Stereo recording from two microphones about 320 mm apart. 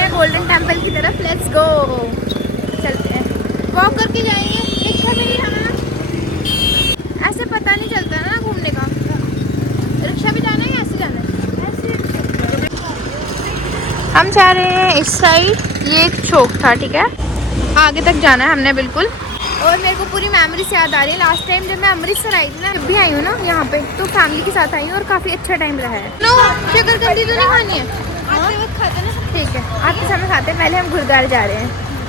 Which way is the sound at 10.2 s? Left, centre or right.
Centre.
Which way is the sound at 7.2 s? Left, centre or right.
Centre.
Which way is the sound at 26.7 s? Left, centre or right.
Centre.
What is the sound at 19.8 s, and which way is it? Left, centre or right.
Speech, centre.